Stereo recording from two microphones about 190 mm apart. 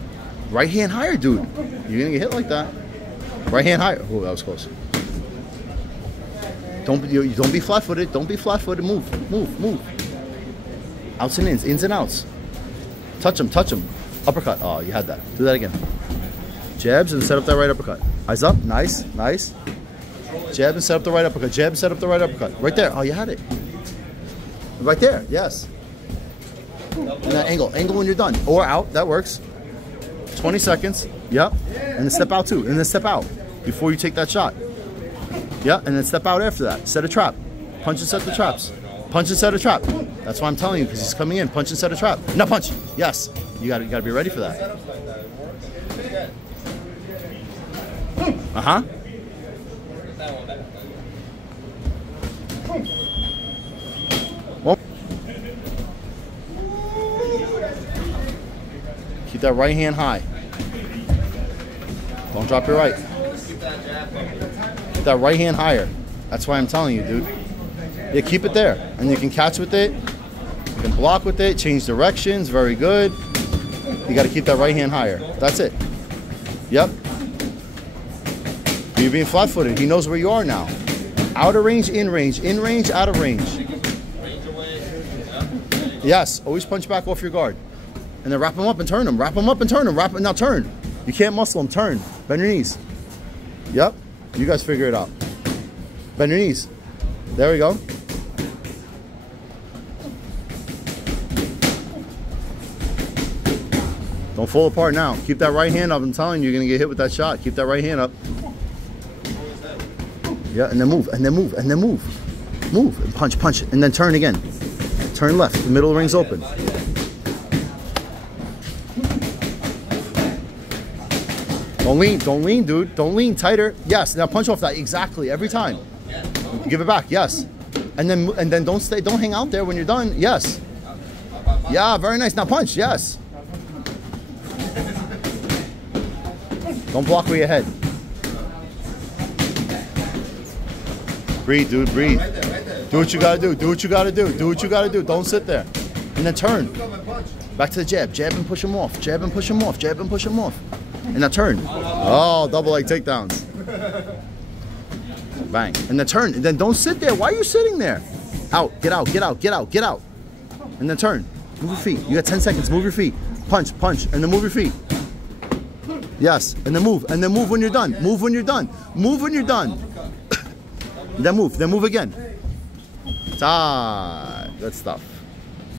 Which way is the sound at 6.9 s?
5° right (ahead or behind).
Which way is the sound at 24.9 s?
15° left (ahead or behind).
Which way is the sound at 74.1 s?
Centre (ahead or behind).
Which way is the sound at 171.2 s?
15° right (ahead or behind).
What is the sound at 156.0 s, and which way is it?
Speech, centre (ahead or behind).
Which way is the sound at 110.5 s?
15° right (ahead or behind).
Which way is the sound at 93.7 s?
15° right (ahead or behind).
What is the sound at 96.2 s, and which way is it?
Speech, 20° right (ahead or behind).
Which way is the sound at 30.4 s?
5° right (ahead or behind).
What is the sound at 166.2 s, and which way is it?
Speech, 15° left (ahead or behind).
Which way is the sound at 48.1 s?
10° right (ahead or behind).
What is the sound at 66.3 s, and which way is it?
Speech, centre (ahead or behind).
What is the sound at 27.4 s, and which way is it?
Speech, 25° left (ahead or behind).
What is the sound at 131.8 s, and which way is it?
Speech, 5° right (ahead or behind).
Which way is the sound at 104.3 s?
10° right (ahead or behind).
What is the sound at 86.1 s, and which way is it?
Speech, centre (ahead or behind).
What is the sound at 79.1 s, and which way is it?
Speech, centre (ahead or behind).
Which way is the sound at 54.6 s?
15° right (ahead or behind).